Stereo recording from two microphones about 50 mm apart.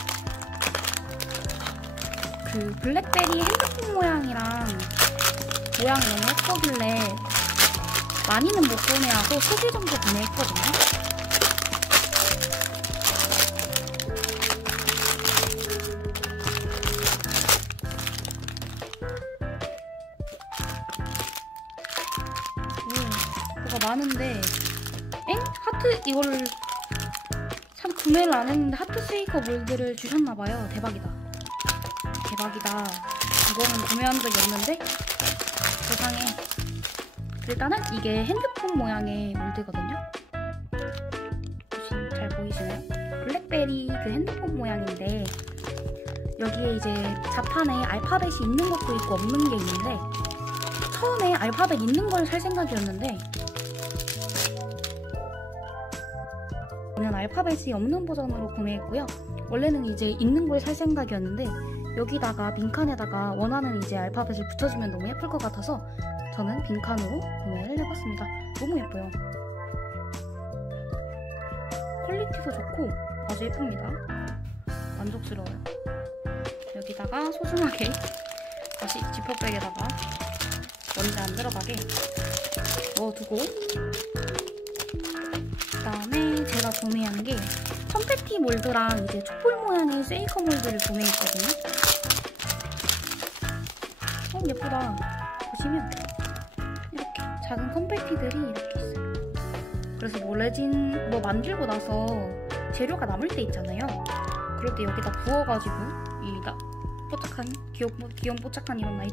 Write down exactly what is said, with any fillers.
그 블랙베리 핸드폰 모양이랑 모양이 너무 예쁘길래 많이는 못 구매하고 세 개 정도 구매했거든요. 뭐가 많은데 엥? 하트 이거를 참 구매를 안 했는데 하트 스이커 몰드를 주셨나봐요. 대박이다. 대박이다. 이거는 구매한 적이 없는데 세상에. 일단은 이게 핸드폰 모양의 몰드거든요. 혹시 잘 보이시나요? 블랙베리 그 핸드폰 모양인데 여기에 이제 자판에 알파벳이 있는 것도 있고 없는 게 있는데 처음에 알파벳 있는 걸 살 생각이었는데 저는 알파벳이 없는 버전으로 구매했고요. 원래는 이제 있는 걸 살 생각이었는데 여기다가 빈칸에다가 원하는 이제 알파벳을 붙여주면 너무 예쁠 것 같아서 저는 빈칸으로 구매를 해봤습니다. 너무 예뻐요. 퀄리티도 좋고 아주 예쁩니다. 만족스러워요. 여기다가 소중하게 다시 지퍼백에다가 먼지 안 들어가게 넣어두고 그 다음에 제가 구매한 게 컴패티 몰드랑 이제 촛불 모양의 세이커 몰드를 구매했거든요. 어 예쁘다. 보시면 이렇게 작은 컴패티들이 이렇게 있어요. 그래서 뭐 레진 뭐 만들고 나서 재료가 남을 때 있잖아요. 그럴 때 여기다 부어가지고 이 나, 뽀짝한 귀염, 귀염 뽀짝한 이런 아이템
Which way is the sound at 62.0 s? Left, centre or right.
Left.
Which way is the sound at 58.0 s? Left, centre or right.
Left.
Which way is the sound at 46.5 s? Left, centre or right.
Left.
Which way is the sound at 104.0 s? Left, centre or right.
Centre.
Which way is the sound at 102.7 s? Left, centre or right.
Left.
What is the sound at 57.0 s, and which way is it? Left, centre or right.
Speech, left.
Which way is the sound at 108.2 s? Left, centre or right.
Left.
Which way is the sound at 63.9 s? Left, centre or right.
Left.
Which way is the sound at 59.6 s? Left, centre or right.
Left.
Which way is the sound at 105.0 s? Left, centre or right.
Left.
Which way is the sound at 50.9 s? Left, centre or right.
Left.